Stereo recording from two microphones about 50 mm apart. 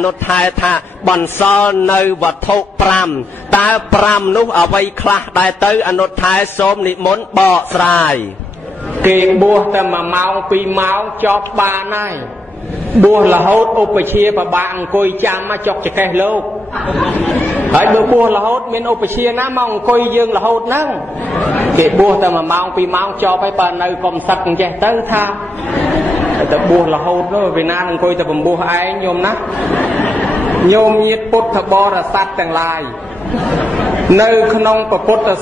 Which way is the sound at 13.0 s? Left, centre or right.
Right.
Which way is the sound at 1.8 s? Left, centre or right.
Left.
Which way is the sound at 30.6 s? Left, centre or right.
Right.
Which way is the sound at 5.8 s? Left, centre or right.
Left.